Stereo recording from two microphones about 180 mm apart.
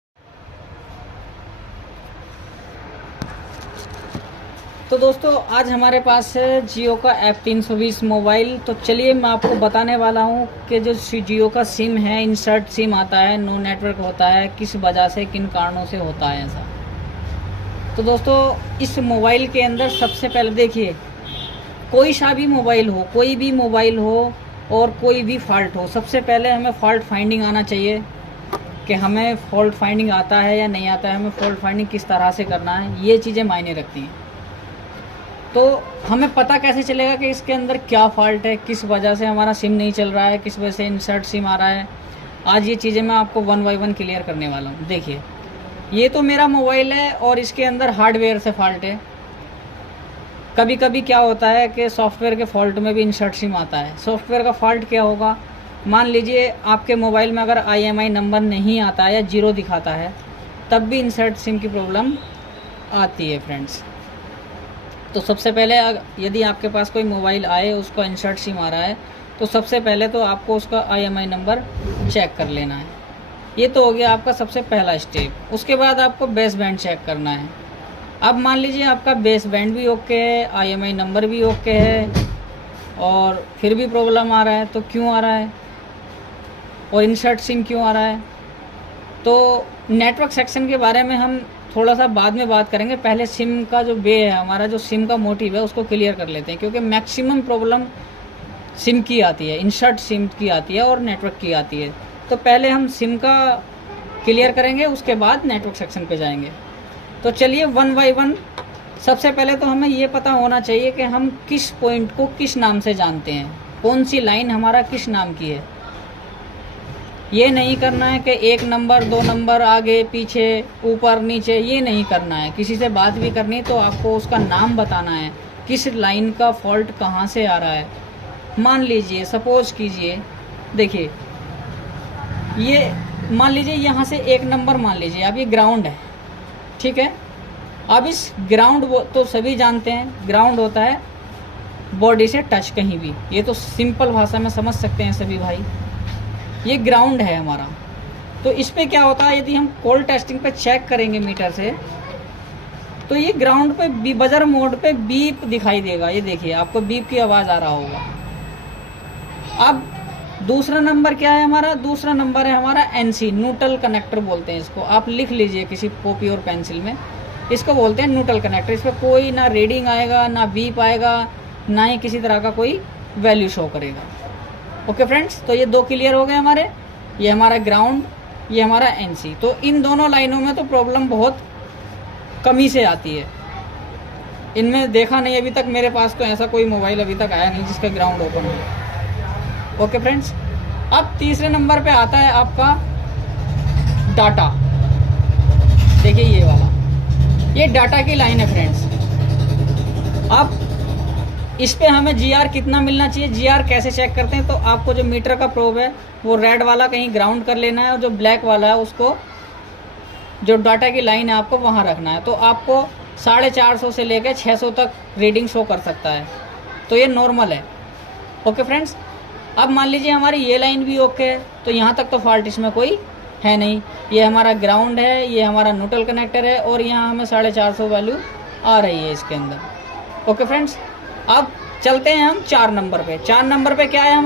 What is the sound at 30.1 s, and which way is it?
A woman's voice, 80° left.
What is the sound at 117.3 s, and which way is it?
A woman's voice, 80° left.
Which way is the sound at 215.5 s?
75° left (ahead or behind).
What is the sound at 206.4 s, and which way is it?
A woman's voice, 70° left (ahead or behind).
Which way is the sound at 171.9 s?
75° left (ahead or behind).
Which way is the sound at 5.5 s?
75° left (ahead or behind).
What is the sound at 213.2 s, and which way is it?
A woman's voice, 70° left (ahead or behind).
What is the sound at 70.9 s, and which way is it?
Speech, 75° left (ahead or behind).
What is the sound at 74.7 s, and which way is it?
Speech, 75° left (ahead or behind).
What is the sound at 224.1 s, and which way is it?
A woman's voice, 75° left (ahead or behind).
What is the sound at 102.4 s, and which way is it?
Speech, 65° left (ahead or behind).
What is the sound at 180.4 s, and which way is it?
Speech, 65° left (ahead or behind).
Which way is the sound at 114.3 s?
75° left (ahead or behind).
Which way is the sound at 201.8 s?
80° left.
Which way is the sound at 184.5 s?
80° left.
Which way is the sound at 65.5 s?
75° left (ahead or behind).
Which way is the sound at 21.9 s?
75° left (ahead or behind).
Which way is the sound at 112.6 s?
70° left (ahead or behind).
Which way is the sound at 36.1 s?
75° left (ahead or behind).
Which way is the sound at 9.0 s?
70° left (ahead or behind).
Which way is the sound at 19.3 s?
70° left (ahead or behind).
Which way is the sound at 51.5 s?
70° left (ahead or behind).